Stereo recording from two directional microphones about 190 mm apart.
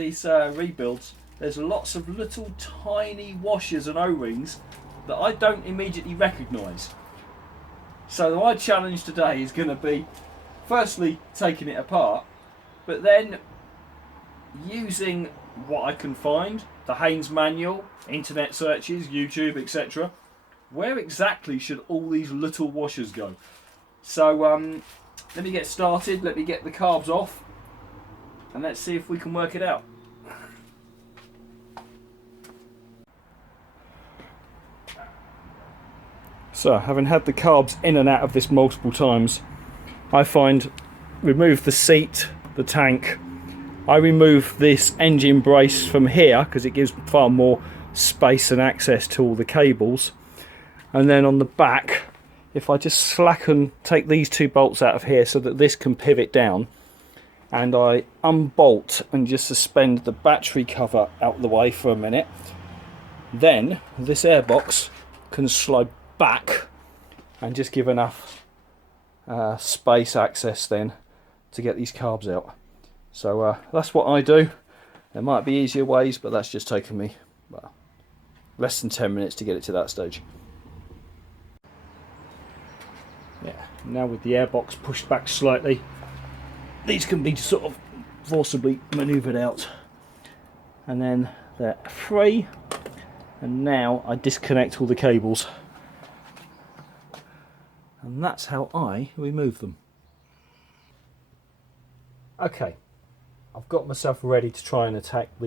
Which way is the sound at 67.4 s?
5° right (ahead or behind).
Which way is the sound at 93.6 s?
5° right (ahead or behind).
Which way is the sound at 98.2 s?
15° right (ahead or behind).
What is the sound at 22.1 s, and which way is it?
Speech, 10° left (ahead or behind).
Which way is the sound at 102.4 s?
20° left (ahead or behind).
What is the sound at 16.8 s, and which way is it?
A man's voice, 5° left (ahead or behind).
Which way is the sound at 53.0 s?
10° right (ahead or behind).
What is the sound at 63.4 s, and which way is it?
Speech, 30° right (ahead or behind).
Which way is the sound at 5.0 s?
5° left (ahead or behind).